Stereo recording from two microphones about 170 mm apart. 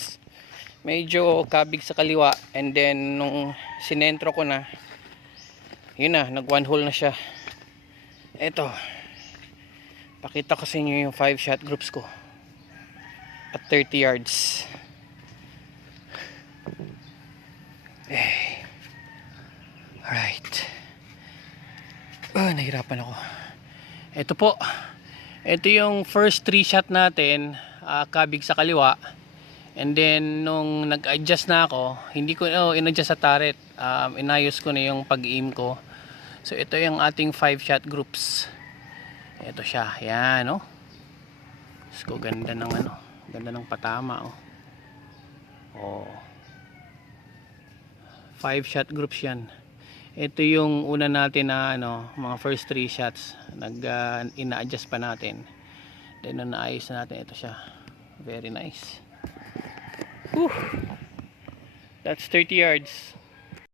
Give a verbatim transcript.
medyo kabig sa kaliwa, and then nung sinentro ko na, yun na, nag one hole na siya. Eto, pakita ko sa inyo yung five shot groups ko at thirty yards. Eh, alright. Oh, nahirapan ako. Ito po, ito yung first three shot natin, uh, kabig sa kaliwa. And then nung nag-adjust na ako, hindi ko oh, in-adjust sa turret, um, inayos ko na yung pag-aim ko. So ito yung ating five shot groups. Ito siya, yan, oh. So ganda ng ano, ganda ng patama, oh. Oh. Five shot groups yan. Ito yung una natin na ano, mga first three shots, nag uh, ina-adjust pa natin. Then nung naayos na natin, ito siya. Very nice. Whew. That's thirty yards.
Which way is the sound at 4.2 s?
15° left (ahead or behind).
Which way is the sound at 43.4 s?
15° left (ahead or behind).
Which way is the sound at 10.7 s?
10° left (ahead or behind).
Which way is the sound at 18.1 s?
10° left (ahead or behind).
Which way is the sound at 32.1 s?
15° left (ahead or behind).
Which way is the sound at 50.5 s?
15° left (ahead or behind).